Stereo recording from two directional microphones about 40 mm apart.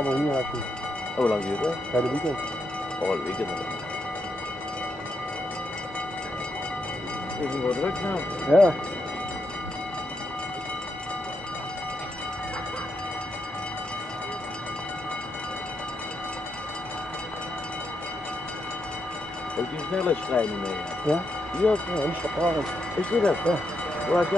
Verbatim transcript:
Hvor lang tid er det? Er det weekend? All weekend. Det går trygt her. Ja. Ook die snelheidsstrijden mee. Ja? Die ook? Ja, die is verklaard. Is die dat? Ja.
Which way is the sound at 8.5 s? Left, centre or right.
Right.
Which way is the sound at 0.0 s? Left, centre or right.
Left.